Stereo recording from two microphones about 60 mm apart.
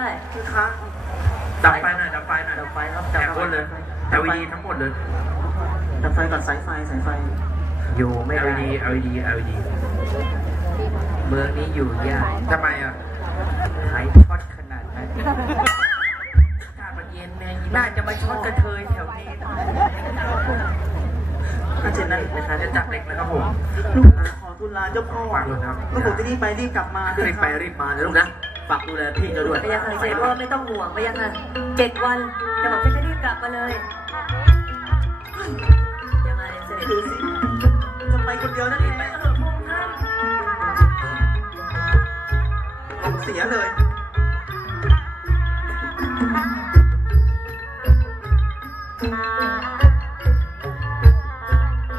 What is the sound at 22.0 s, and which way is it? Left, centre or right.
Speech, left.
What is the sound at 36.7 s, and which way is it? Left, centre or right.
Music, left.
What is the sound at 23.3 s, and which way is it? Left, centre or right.
Speech, centre.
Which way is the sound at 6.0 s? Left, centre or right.
Left.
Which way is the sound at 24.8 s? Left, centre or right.
Left.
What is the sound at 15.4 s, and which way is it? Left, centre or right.
Music, left.